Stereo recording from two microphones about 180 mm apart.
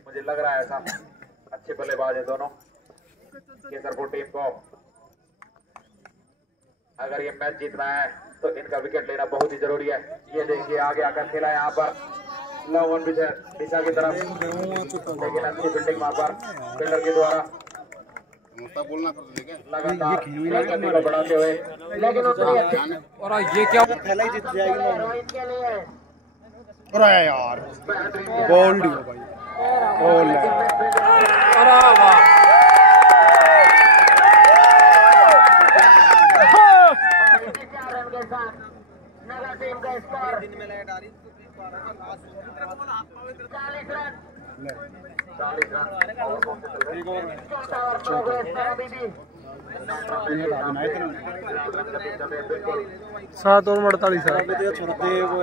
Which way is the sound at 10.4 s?
20° right (ahead or behind).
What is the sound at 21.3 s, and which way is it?
Speech, 5° right (ahead or behind).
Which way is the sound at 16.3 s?
45° right (ahead or behind).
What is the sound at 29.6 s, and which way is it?
Speech, 30° left (ahead or behind).